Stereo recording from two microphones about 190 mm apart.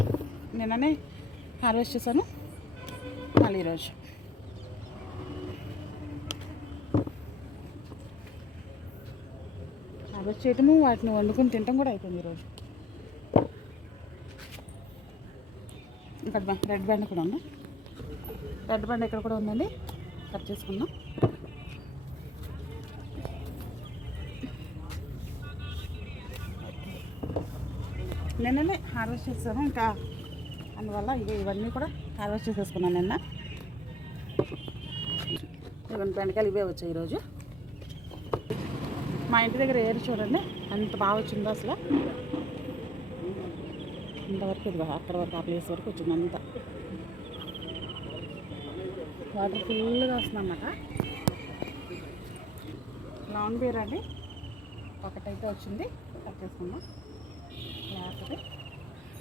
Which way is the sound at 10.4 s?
55° left (ahead or behind).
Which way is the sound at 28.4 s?
30° left (ahead or behind).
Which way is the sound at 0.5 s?
50° left (ahead or behind).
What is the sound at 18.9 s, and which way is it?
Speech, 10° left (ahead or behind).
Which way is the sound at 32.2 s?
10° right (ahead or behind).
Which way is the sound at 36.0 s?
15° right (ahead or behind).